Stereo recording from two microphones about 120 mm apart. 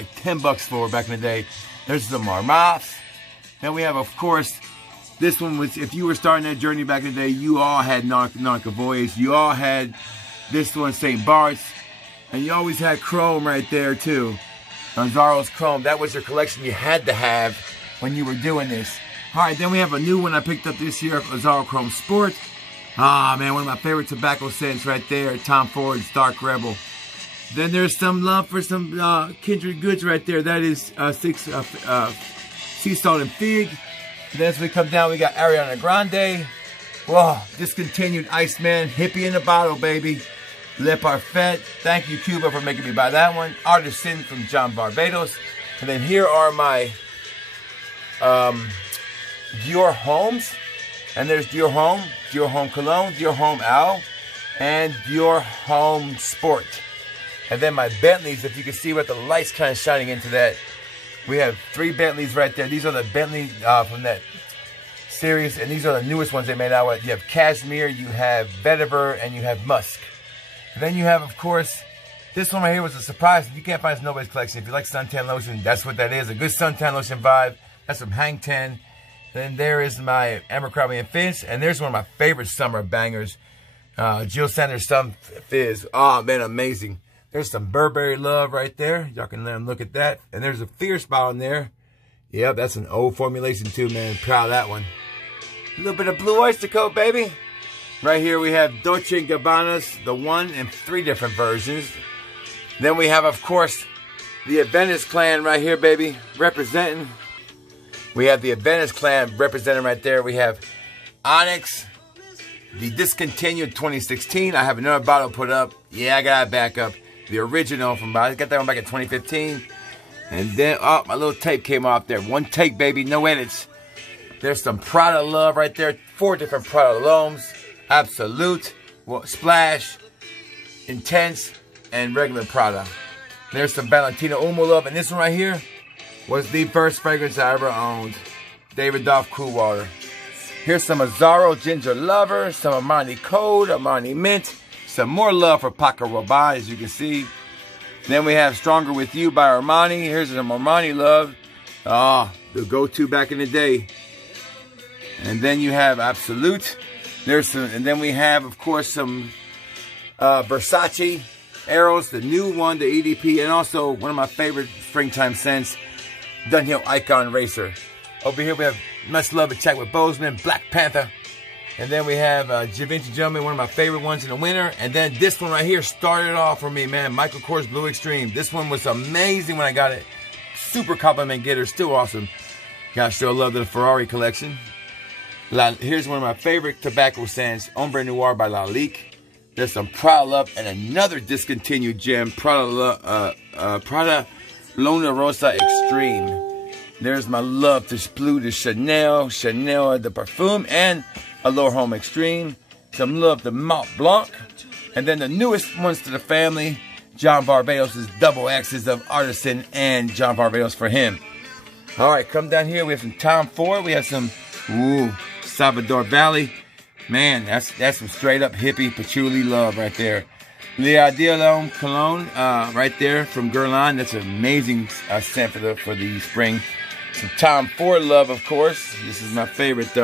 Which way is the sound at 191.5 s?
10° left (ahead or behind).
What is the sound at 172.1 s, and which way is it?
Speech, 15° left (ahead or behind).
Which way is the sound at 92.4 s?
25° left (ahead or behind).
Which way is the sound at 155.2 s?
5° left (ahead or behind).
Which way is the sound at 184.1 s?
20° left (ahead or behind).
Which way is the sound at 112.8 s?
Centre (ahead or behind).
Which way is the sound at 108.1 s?
5° left (ahead or behind).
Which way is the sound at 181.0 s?
15° left (ahead or behind).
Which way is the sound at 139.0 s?
5° right (ahead or behind).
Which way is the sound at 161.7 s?
20° left (ahead or behind).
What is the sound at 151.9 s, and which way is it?
Speech, 15° left (ahead or behind).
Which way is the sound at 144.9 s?
5° right (ahead or behind).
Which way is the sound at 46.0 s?
10° left (ahead or behind).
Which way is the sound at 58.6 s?
Centre (ahead or behind).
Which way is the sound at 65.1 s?
15° left (ahead or behind).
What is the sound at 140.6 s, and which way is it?
Speech, 15° right (ahead or behind).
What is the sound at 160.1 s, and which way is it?
Speech, 25° left (ahead or behind).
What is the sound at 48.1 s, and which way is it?
Speech, 5° left (ahead or behind).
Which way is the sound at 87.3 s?
25° left (ahead or behind).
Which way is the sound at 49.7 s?
5° right (ahead or behind).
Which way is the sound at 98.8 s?
25° left (ahead or behind).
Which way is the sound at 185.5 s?
10° left (ahead or behind).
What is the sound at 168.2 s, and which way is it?
Speech, 15° left (ahead or behind).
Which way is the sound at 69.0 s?
15° left (ahead or behind).